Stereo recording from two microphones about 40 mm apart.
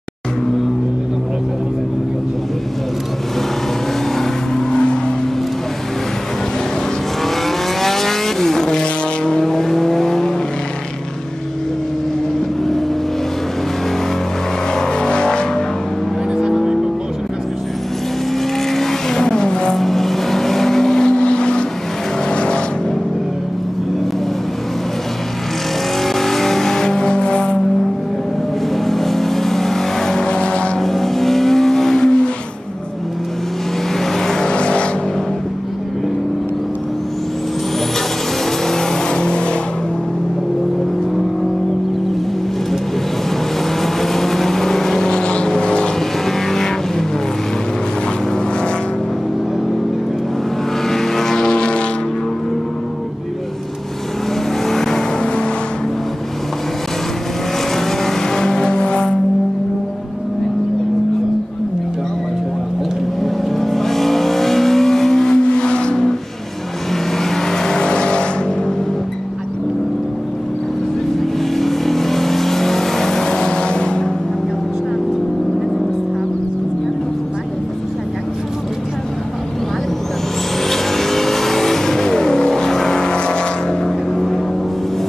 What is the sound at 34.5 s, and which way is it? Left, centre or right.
Vehicle, left.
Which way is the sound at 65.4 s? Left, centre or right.
Left.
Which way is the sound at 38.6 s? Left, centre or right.
Centre.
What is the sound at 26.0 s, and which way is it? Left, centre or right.
Vehicle, centre.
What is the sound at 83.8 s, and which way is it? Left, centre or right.
Vehicle, centre.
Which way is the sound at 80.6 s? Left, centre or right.
Centre.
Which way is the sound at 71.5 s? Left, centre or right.
Centre.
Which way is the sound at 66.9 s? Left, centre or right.
Centre.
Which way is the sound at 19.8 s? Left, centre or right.
Centre.